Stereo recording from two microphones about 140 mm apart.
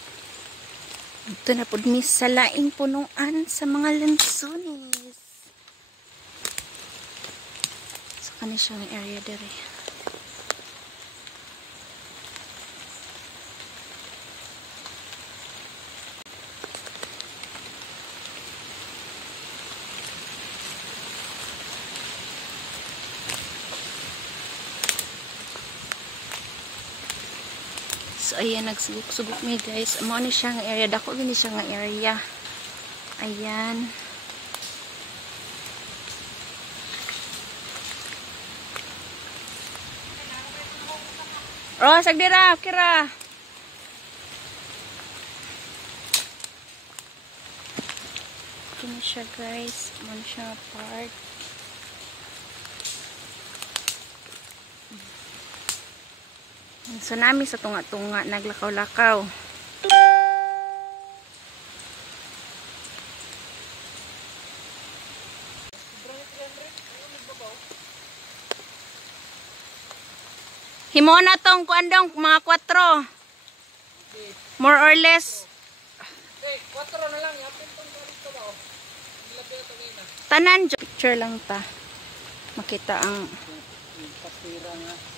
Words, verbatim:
Ito na po mis sa laing punuan sa mga lansones. So kani siyang area dere. So, ayan, nagsugok-sugok mi guys. Amo ni siya nga area. Dako gini siya nga area. Ayan. Oh, sagdira, kira. Gini siya guys. Amo ni siya part. So nami sa tunga-tunga naglakaw-lakaw. Himo na tong kuandong mga kwatro. More or less. Eh, kwatro na lang yapin tong dito ba oh. Ilabi ato ina. Tanan picture lang ta. Makita ang pastira nga.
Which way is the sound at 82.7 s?
25° left (ahead or behind).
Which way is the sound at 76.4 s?
30° right (ahead or behind).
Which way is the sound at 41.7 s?
15° left (ahead or behind).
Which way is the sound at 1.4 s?
25° left (ahead or behind).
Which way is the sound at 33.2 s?
10° left (ahead or behind).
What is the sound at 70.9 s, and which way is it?
Speech, centre (ahead or behind).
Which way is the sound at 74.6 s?
Centre (ahead or behind).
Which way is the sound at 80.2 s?
5° right (ahead or behind).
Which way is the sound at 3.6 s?
Centre (ahead or behind).